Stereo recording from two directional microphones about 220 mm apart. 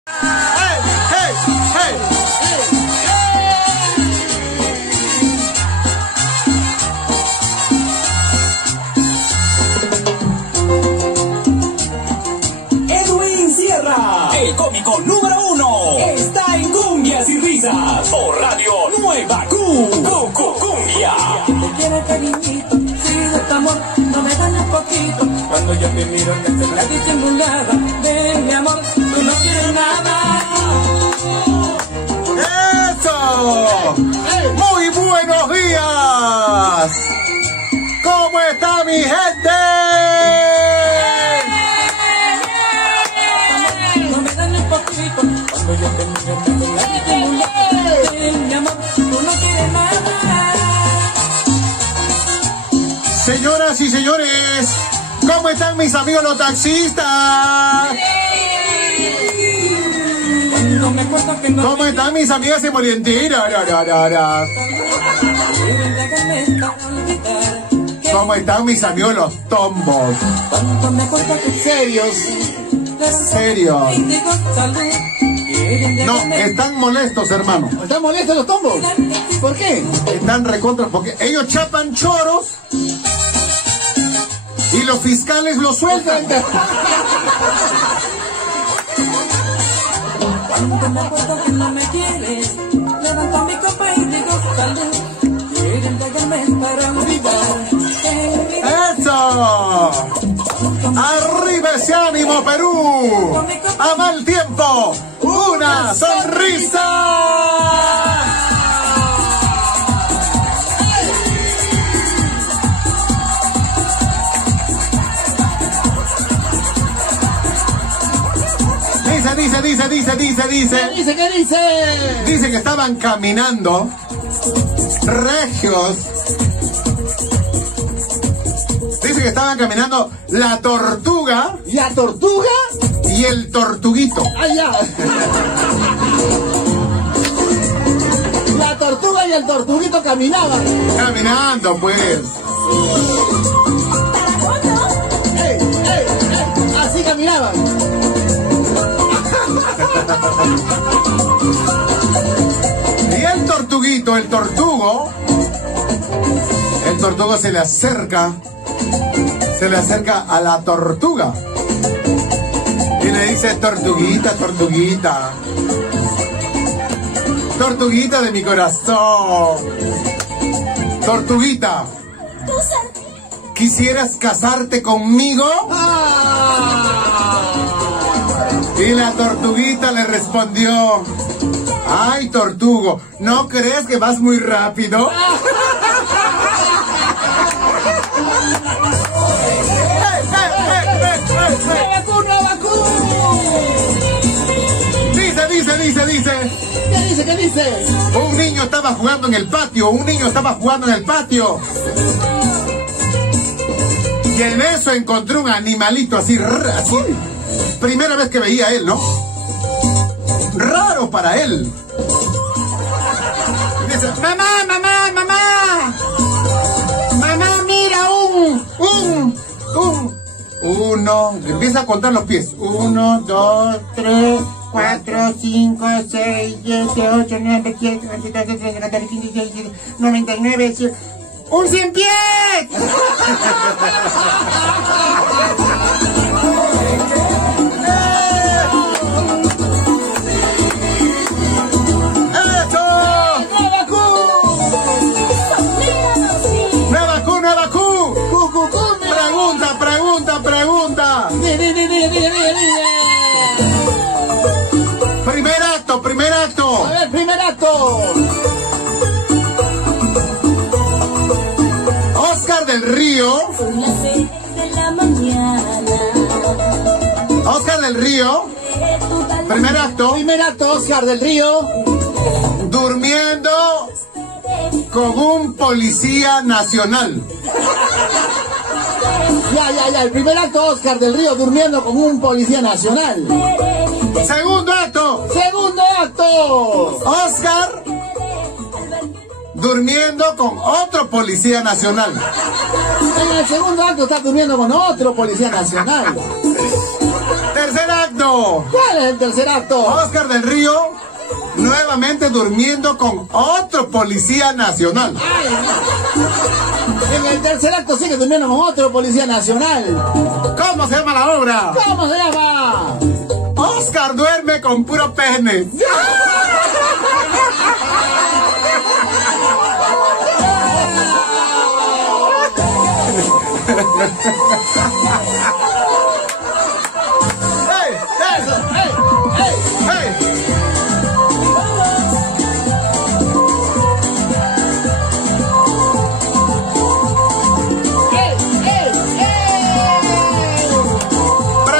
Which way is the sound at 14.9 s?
25° left (ahead or behind).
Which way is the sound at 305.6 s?
25° left (ahead or behind).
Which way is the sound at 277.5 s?
25° left (ahead or behind).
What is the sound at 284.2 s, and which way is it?
Speech, 5° left (ahead or behind).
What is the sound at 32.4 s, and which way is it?
Music, 5° left (ahead or behind).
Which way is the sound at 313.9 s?
5° left (ahead or behind).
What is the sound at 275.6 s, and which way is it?
Speech, 5° left (ahead or behind).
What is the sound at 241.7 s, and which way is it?
Music, 25° left (ahead or behind).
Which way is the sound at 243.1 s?
25° left (ahead or behind).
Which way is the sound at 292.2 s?
25° left (ahead or behind).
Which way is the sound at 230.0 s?
10° left (ahead or behind).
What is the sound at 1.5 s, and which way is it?
Music, 25° left (ahead or behind).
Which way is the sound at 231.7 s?
5° left (ahead or behind).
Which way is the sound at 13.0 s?
25° left (ahead or behind).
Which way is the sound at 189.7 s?
25° left (ahead or behind).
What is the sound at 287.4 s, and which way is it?
Speech, 5° left (ahead or behind).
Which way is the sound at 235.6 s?
25° left (ahead or behind).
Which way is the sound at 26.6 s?
25° left (ahead or behind).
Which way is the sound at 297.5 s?
5° left (ahead or behind).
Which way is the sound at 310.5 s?
5° left (ahead or behind).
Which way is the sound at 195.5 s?
10° left (ahead or behind).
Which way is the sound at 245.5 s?
25° left (ahead or behind).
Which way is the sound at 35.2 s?
5° left (ahead or behind).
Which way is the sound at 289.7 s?
10° left (ahead or behind).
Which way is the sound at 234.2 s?
25° left (ahead or behind).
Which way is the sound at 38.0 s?
5° left (ahead or behind).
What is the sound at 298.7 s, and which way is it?
Speech, 25° left (ahead or behind).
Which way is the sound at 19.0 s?
25° left (ahead or behind).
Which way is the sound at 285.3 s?
25° left (ahead or behind).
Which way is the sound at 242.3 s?
5° left (ahead or behind).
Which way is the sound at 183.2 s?
10° left (ahead or behind).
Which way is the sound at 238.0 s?
25° left (ahead or behind).